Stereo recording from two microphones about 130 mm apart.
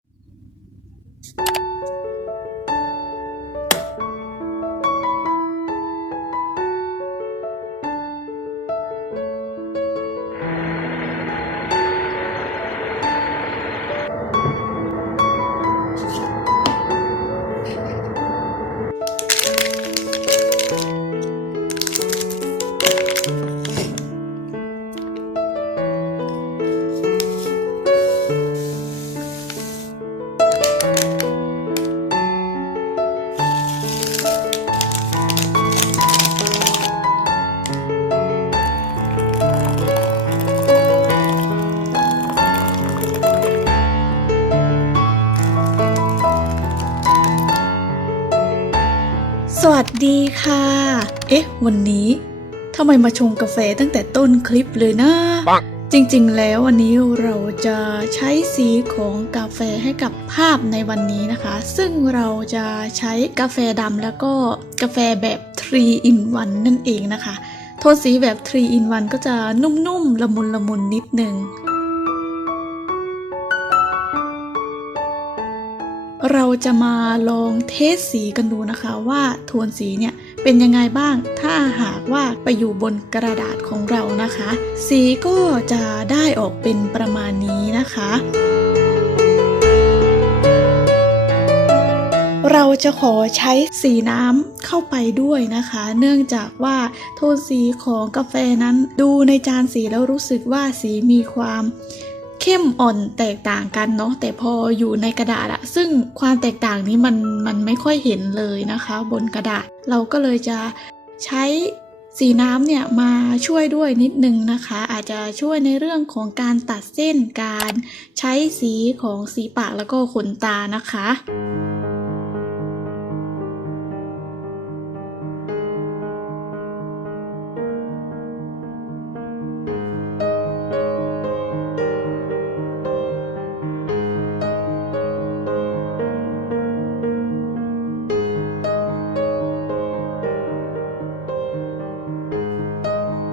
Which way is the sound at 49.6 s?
5° right (ahead or behind).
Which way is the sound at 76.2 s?
5° right (ahead or behind).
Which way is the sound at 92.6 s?
25° right (ahead or behind).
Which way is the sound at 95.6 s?
Centre (ahead or behind).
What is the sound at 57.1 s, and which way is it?
Speech, 5° left (ahead or behind).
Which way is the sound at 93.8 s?
Centre (ahead or behind).